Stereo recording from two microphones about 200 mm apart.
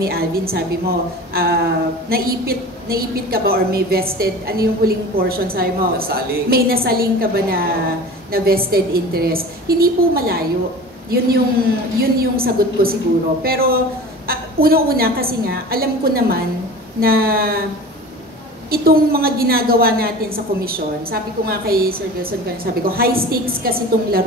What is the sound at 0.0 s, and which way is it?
A woman's voice, 50° right (ahead or behind).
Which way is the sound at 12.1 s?
50° right (ahead or behind).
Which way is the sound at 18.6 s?
50° right (ahead or behind).